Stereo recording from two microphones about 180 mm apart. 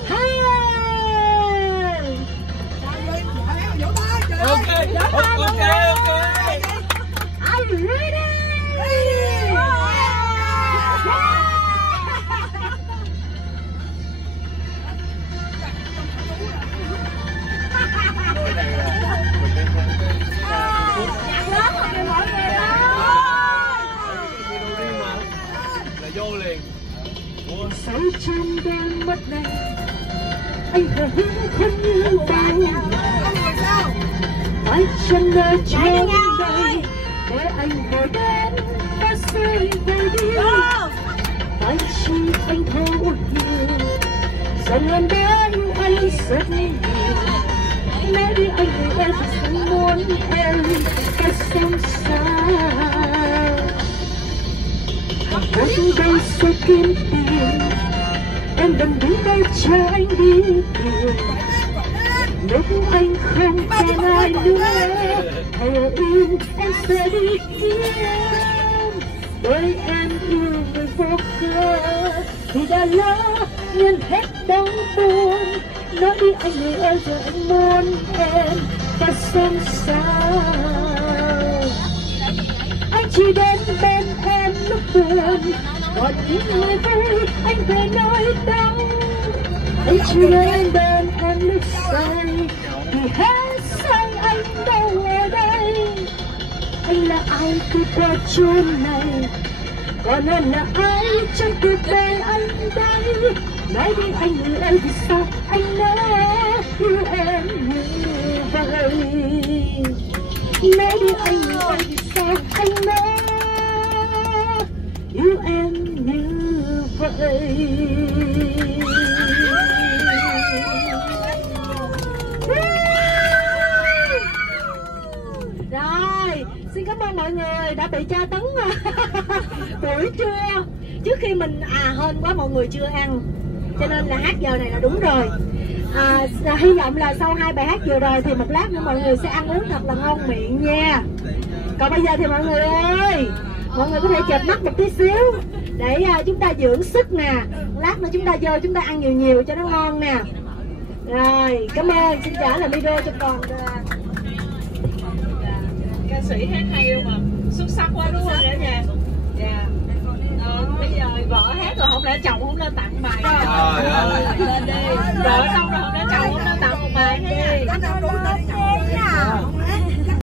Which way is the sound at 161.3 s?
60° left (ahead or behind).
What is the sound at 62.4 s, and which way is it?
Music, 55° left (ahead or behind).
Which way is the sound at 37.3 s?
55° left (ahead or behind).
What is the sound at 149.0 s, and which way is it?
Speech, 60° left (ahead or behind).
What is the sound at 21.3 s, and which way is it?
Vehicle, 60° left (ahead or behind).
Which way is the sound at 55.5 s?
60° left (ahead or behind).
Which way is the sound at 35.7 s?
35° left (ahead or behind).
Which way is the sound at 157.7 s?
60° left (ahead or behind).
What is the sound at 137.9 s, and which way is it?
Speech, 35° left (ahead or behind).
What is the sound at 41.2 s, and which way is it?
Fowl, 60° left (ahead or behind).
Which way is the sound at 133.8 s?
40° left (ahead or behind).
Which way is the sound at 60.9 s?
65° left (ahead or behind).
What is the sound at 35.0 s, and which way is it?
Music, 60° left (ahead or behind).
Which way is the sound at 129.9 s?
60° left (ahead or behind).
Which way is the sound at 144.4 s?
60° left (ahead or behind).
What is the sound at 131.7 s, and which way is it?
Speech, 60° left (ahead or behind).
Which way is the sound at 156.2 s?
55° left (ahead or behind).